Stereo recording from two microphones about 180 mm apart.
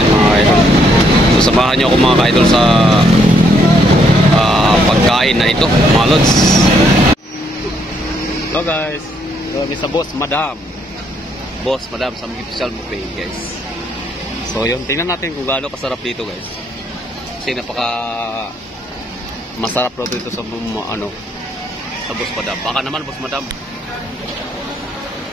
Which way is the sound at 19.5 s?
10° left (ahead or behind).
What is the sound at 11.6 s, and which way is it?
Speech, centre (ahead or behind).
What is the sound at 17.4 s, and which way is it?
Speech, centre (ahead or behind).